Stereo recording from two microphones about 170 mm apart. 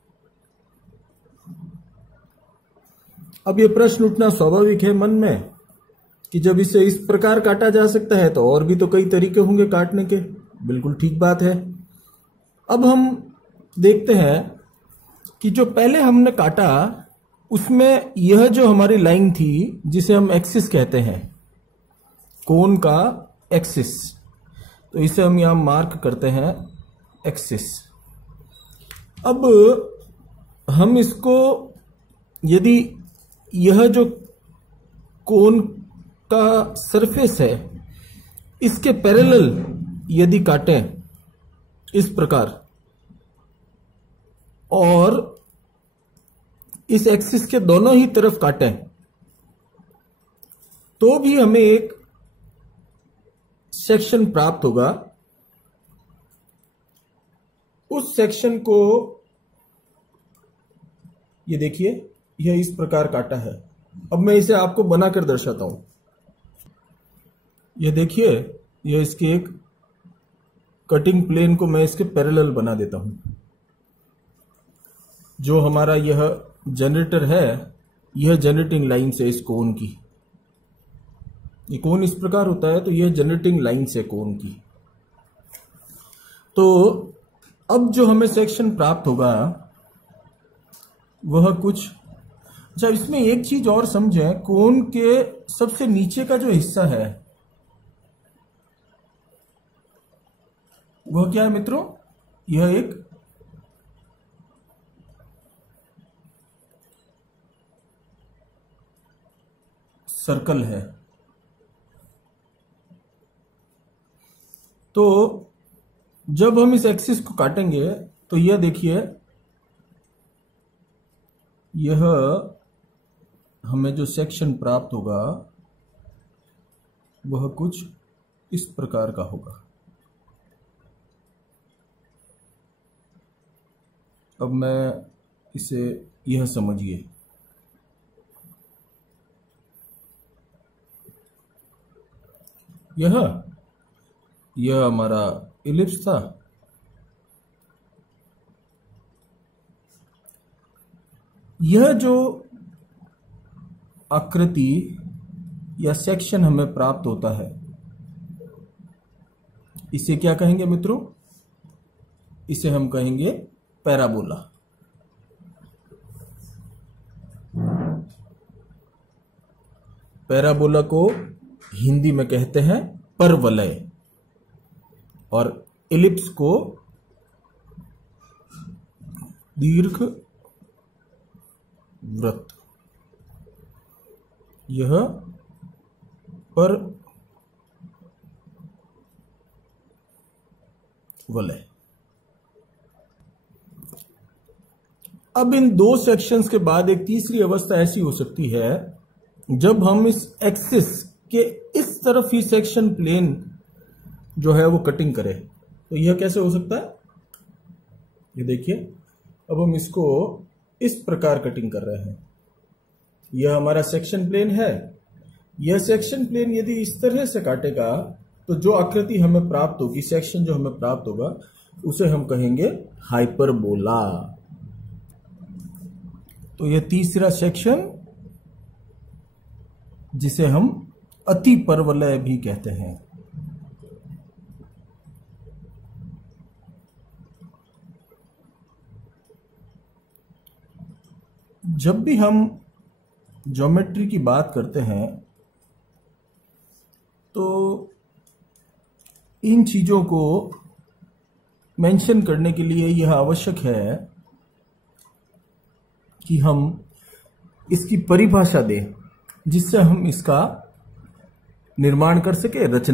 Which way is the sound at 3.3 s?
20° right (ahead or behind).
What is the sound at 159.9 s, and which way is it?
Speech, 30° right (ahead or behind).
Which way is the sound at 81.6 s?
40° right (ahead or behind).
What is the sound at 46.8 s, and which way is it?
A woman's voice, 40° right (ahead or behind).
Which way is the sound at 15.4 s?
50° right (ahead or behind).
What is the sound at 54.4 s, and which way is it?
A man's voice, 25° right (ahead or behind).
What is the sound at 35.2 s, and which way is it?
A woman's voice, 40° right (ahead or behind).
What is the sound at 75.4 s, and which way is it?
A man's voice, 35° right (ahead or behind).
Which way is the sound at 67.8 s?
35° right (ahead or behind).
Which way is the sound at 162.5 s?
35° right (ahead or behind).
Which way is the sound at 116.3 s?
35° right (ahead or behind).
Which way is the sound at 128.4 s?
30° right (ahead or behind).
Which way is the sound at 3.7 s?
25° right (ahead or behind).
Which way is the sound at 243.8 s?
35° right (ahead or behind).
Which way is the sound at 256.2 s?
25° right (ahead or behind).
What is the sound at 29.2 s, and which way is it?
A woman's voice, 35° right (ahead or behind).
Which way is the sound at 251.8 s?
25° right (ahead or behind).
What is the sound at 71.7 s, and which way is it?
Speech, 35° right (ahead or behind).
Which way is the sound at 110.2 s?
40° right (ahead or behind).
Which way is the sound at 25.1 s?
50° right (ahead or behind).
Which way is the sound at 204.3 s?
25° right (ahead or behind).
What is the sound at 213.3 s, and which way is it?
A man's voice, 15° right (ahead or behind).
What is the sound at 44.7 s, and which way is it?
A woman's voice, 40° right (ahead or behind).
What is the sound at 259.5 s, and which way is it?
Speech, 30° right (ahead or behind).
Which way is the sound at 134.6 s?
35° right (ahead or behind).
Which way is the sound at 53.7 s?
35° right (ahead or behind).